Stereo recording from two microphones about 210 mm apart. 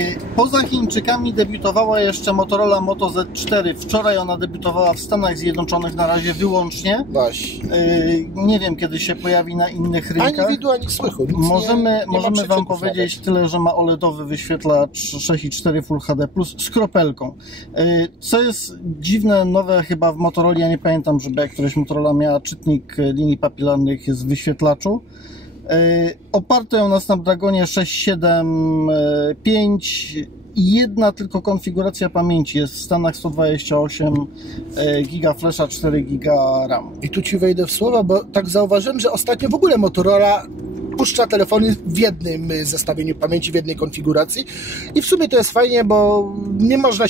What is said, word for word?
Poza Chińczykami debiutowała jeszcze Motorola Moto Z cztery. Wczoraj ona debiutowała w Stanach Zjednoczonych na razie wyłącznie. Właśnie. Nie wiem, kiedy się pojawi na innych rynkach. Ani widu, ani słychu. Nic możemy nie, nie możemy Wam powiedzieć nawet tyle, że ma O L E D owy wyświetlacz sześć i cztery Full H D plus z kropelką. Co jest dziwne, nowe chyba w Motorola, ja nie pamiętam, żeby jak któraś Motorola miała czytnik linii papilarnych jest w wyświetlaczu. Oparte ją na Snapdragonie sześć siedem pięć. Jedna tylko konfiguracja pamięci jest w Stanach, sto dwadzieścia osiem giga flasha, cztery giga RAM. I tu Ci wejdę w słowa, bo tak zauważyłem, że ostatnio w ogóle Motorola puszcza telefony w jednym zestawieniu pamięci, w jednej konfiguracji i w sumie to jest fajnie, bo nie można się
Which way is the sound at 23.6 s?
20° left (ahead or behind).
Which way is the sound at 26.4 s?
20° left (ahead or behind).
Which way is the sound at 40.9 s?
15° right (ahead or behind).